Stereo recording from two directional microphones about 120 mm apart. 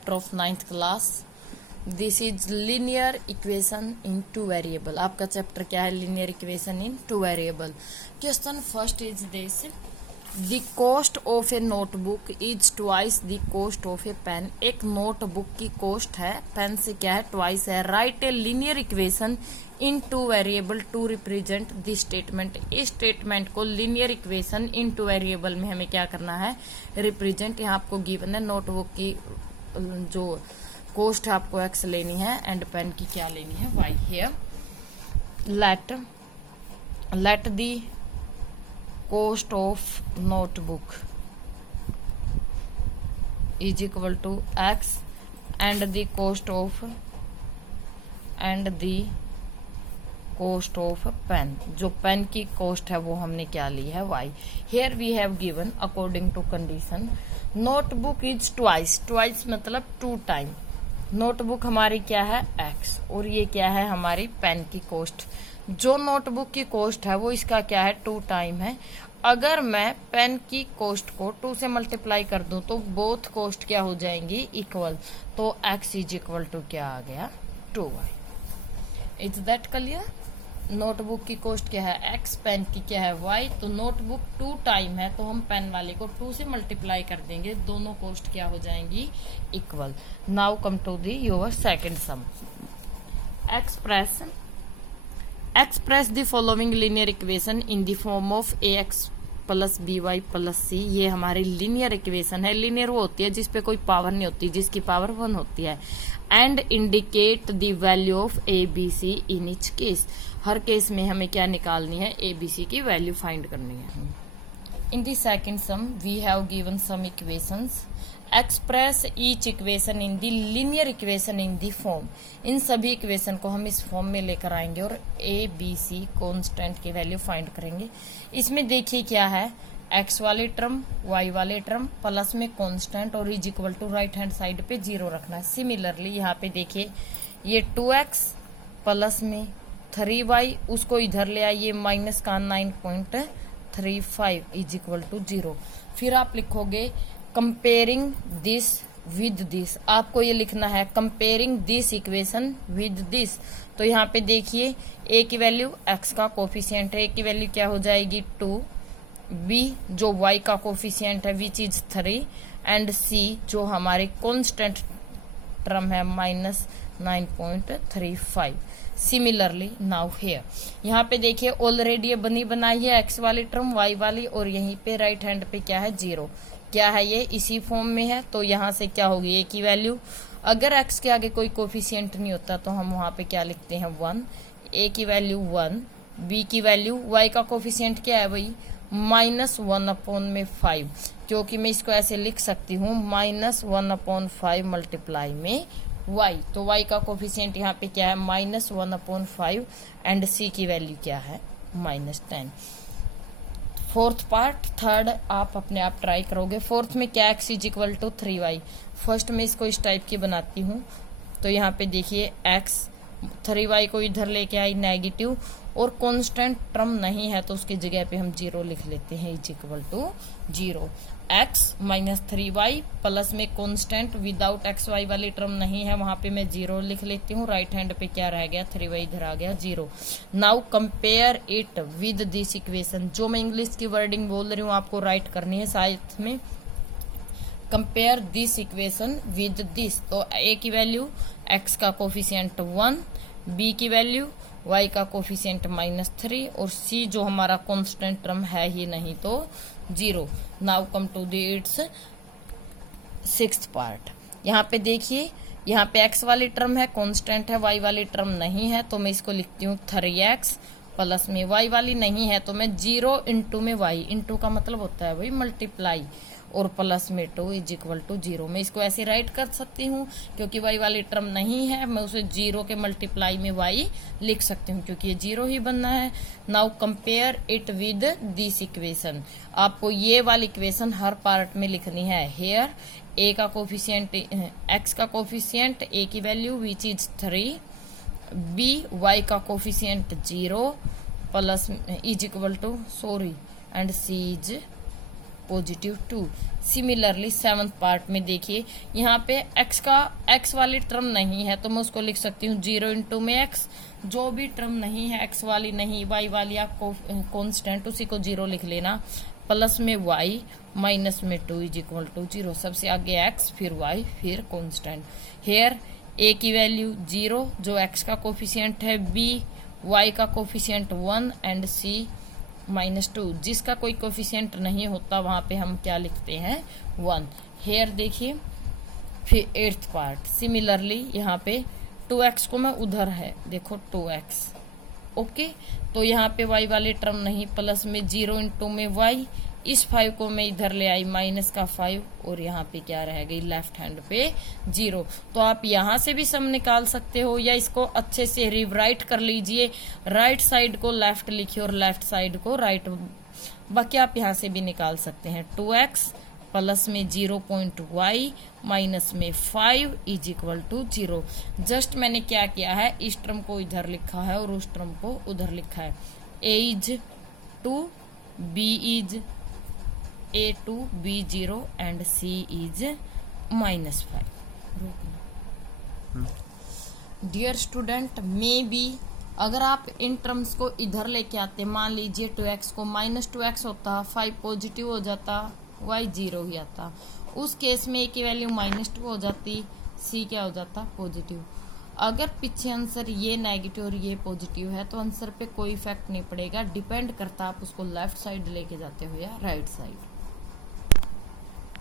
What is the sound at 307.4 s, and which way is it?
A woman's voice, 45° right (ahead or behind).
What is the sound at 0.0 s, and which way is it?
A woman's voice, 40° right (ahead or behind).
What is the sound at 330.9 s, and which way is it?
A woman's voice, 40° right (ahead or behind).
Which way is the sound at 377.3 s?
35° right (ahead or behind).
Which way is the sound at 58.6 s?
Centre (ahead or behind).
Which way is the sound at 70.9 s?
15° right (ahead or behind).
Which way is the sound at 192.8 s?
15° right (ahead or behind).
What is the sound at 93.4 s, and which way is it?
A woman's voice, 30° left (ahead or behind).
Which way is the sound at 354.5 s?
40° right (ahead or behind).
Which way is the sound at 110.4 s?
40° right (ahead or behind).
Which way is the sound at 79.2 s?
40° right (ahead or behind).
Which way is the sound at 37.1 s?
Centre (ahead or behind).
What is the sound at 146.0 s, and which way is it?
A woman's voice, 45° right (ahead or behind).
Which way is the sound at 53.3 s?
5° left (ahead or behind).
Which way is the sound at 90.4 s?
5° left (ahead or behind).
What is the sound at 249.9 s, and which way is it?
Speech, 50° right (ahead or behind).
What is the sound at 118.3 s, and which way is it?
A woman's voice, 40° right (ahead or behind).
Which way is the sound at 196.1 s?
45° right (ahead or behind).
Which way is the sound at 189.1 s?
25° right (ahead or behind).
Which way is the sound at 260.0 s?
35° right (ahead or behind).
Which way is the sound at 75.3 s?
Centre (ahead or behind).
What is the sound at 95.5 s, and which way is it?
A woman's voice, 30° right (ahead or behind).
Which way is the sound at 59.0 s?
15° right (ahead or behind).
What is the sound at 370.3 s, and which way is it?
A woman's voice, 55° right (ahead or behind).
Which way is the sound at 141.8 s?
20° right (ahead or behind).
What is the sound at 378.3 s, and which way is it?
A woman's voice, 35° right (ahead or behind).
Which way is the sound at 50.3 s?
10° left (ahead or behind).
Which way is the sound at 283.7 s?
35° right (ahead or behind).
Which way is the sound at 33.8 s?
90° right.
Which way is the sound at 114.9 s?
35° right (ahead or behind).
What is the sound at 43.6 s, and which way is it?
Speech, centre (ahead or behind).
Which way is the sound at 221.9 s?
45° right (ahead or behind).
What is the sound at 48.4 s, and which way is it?
A woman's voice, centre (ahead or behind).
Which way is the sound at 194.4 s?
30° right (ahead or behind).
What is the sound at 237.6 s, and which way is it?
Speech, 45° right (ahead or behind).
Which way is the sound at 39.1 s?
5° left (ahead or behind).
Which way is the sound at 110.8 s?
25° right (ahead or behind).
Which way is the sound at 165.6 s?
20° right (ahead or behind).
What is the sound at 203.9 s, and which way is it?
A woman's voice, 40° right (ahead or behind).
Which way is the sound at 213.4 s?
35° right (ahead or behind).